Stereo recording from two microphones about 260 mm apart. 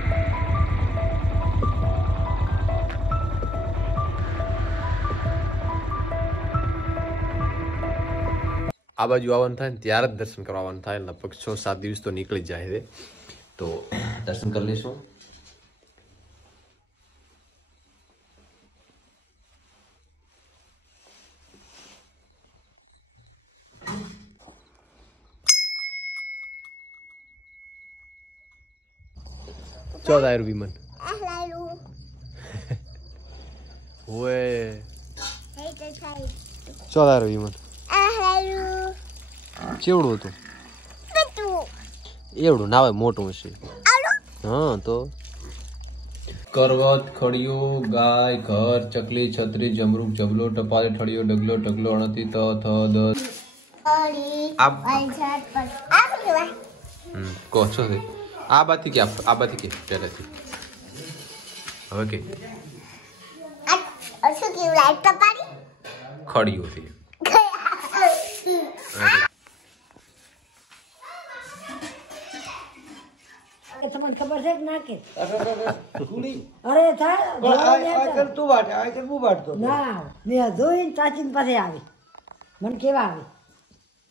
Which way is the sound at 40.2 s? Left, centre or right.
Centre.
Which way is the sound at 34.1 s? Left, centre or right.
Centre.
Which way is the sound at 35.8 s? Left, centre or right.
Centre.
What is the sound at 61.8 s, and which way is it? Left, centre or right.
Speech, centre.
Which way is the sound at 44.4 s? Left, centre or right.
Centre.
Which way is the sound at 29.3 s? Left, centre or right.
Centre.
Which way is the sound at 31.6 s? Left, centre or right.
Centre.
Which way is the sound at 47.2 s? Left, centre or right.
Centre.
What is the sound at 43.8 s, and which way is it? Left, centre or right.
Dog, centre.